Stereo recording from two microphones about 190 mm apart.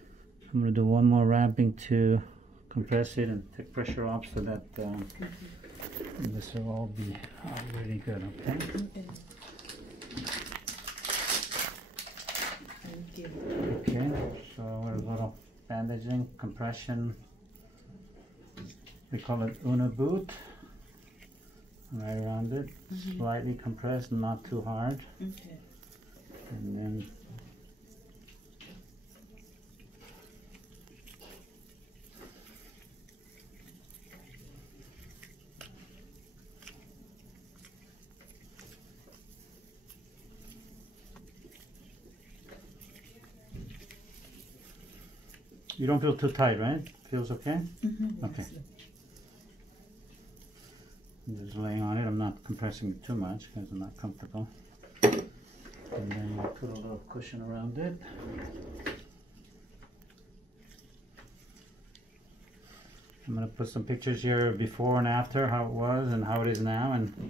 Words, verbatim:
I'm going to do one more wrapping to compress it and take pressure off so that uh, mm-hmm. this will all be uh, really good, okay? Okay. Thank you. Okay, so we're a little bandaging, compression. We call it Una boot. Right around it, mm-hmm. slightly compressed, not too hard. Okay. And then you don't feel too tight, right? Feels okay? Mm-hmm. Okay. Yes. I'm just laying on it. I'm not compressing it too much because I'm not comfortable. And then you put a little cushion around it. I'm going to put some pictures here before and after, how it was and how it is now. And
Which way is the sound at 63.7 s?
20° right (ahead or behind).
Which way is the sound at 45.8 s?
20° right (ahead or behind).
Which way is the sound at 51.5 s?
20° right (ahead or behind).